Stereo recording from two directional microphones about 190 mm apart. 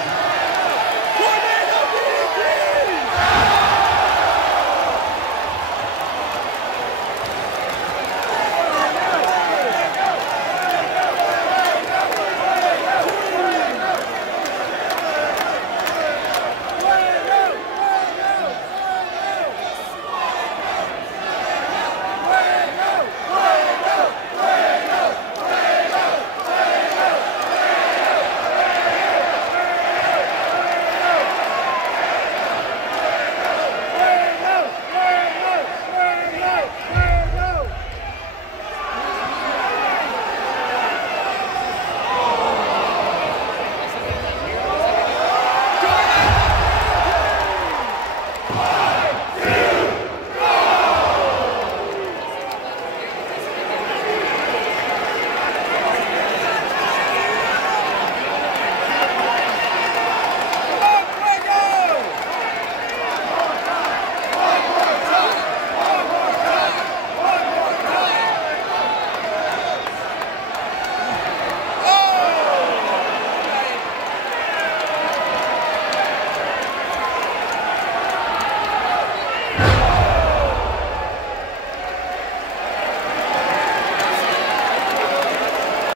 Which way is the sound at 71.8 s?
50° right (ahead or behind).